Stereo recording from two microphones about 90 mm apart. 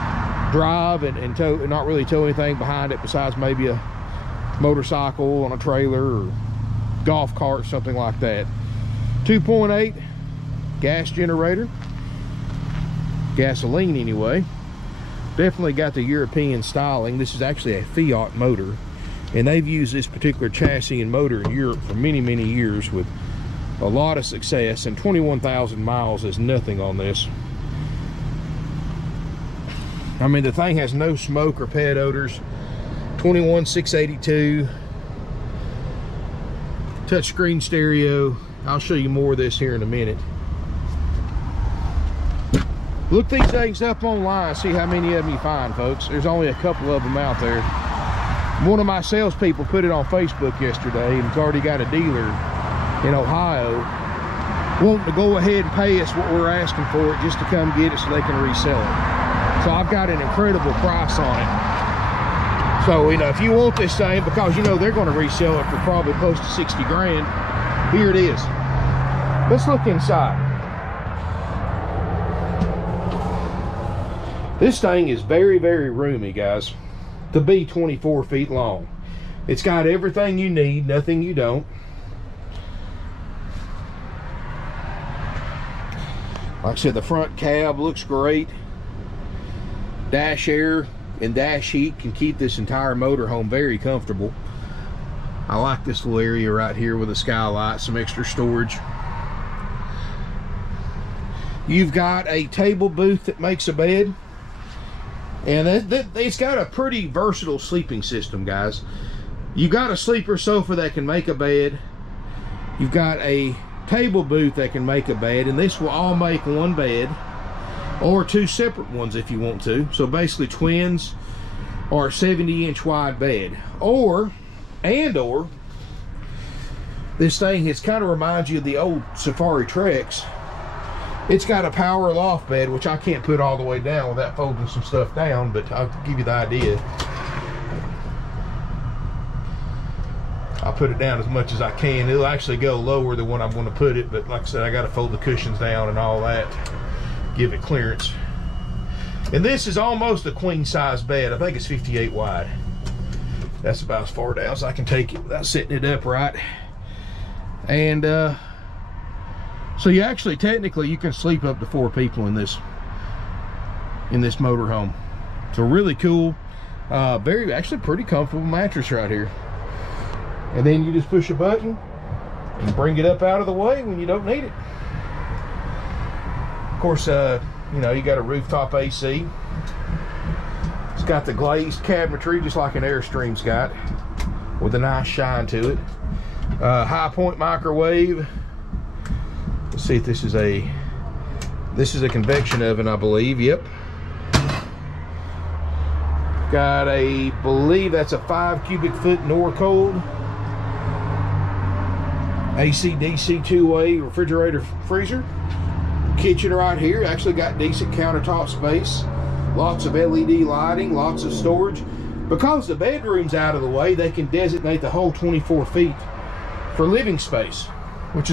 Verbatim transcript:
drive and, and tow, and not really tow anything behind it besides maybe a motorcycle on a trailer or golf cart, something like that. two point eight gas generator, gasoline anyway. Definitely got the European styling. This is actually a Fiat motor, and they've used this particular chassis and motor in Europe for many many years with a lot of success, and twenty-one thousand miles is nothing on this. I mean, the thing has no smoke or pet odors. twenty-one six eighty-two, touchscreen stereo. I'll show you more of this here in a minute. Look these things up online, see how many of them you find, folks. There's only a couple of them out there. One of my salespeople put it on Facebook yesterday, and it's already got a dealer in Ohio wanting to go ahead and pay us what we're asking for it just to come get it so they can resell it. So I've got an incredible price on it. So, you know, if you want this thing, because, you know, they're going to resell it for probably close to sixty grand, here it is. Let's look inside. This thing is very, very roomy, guys, to be twenty-four feet long. It's got everything you need, nothing you don't. Like I said, the front cab looks great. Dash air and dash heat can keep this entire motorhome very comfortable. I like this little area right here with a skylight, some extra storage. You've got a table booth that makes a bed, and it, it, it's got a pretty versatile sleeping system, guys. You've got a sleeper sofa that can make a bed. You've got a table booth that can make a bed, and this will all make one bed, or two separate ones if you want to. So basically twins, or a seventy inch wide bed. Or, and or, this thing has kind of reminds you of the old Safari Treks. It's got a power loft bed, which I can't put all the way down without folding some stuff down, but I'll give you the idea. I'll put it down as much as I can. It'll actually go lower than what I'm going to put it, but like I said, I got to fold the cushions down and all that, give it clearance. And this is almost a queen size bed. I think it's fifty-eight wide. That's about as far down as I can take it without setting it up right. And uh, so you actually, technically, you can sleep up to four people in this in this motorhome. So really cool, uh, very actually pretty comfortable mattress right here. And then you just push a button and bring it up out of the way when you don't need it. Of course, uh, you know, you got a rooftop A C. It's got the glazed cabinetry just like an Airstream's got, with a nice shine to it. Uh, high point microwave. Let's see if this is a this is a convection oven, I believe. Yep. Got a believe that's a five cubic foot Norcold. A C D C two-way refrigerator freezer. Kitchen right here. Actually got decent countertop space. Lots of L E D lighting, lots of storage. Because the bedroom's out of the way, they can designate the whole twenty-four feet for living space.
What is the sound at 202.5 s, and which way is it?
Speech, 35° right (ahead or behind).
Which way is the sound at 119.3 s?
75° left (ahead or behind).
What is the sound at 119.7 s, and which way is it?
Speech, 65° left (ahead or behind).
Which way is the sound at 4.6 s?
65° left (ahead or behind).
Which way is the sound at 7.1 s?
60° left (ahead or behind).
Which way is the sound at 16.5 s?
75° left (ahead or behind).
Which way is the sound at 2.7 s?
30° right (ahead or behind).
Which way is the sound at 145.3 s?
Centre (ahead or behind).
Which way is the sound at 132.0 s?
60° left (ahead or behind).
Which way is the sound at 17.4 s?
90° left.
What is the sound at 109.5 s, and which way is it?
Speech, 60° left (ahead or behind).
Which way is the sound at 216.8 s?
30° right (ahead or behind).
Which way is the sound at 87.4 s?
65° left (ahead or behind).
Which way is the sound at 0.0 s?
5° right (ahead or behind).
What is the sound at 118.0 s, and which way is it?
Speech, 35° right (ahead or behind).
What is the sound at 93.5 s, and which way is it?
Speech, 70° left (ahead or behind).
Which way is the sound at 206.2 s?
35° right (ahead or behind).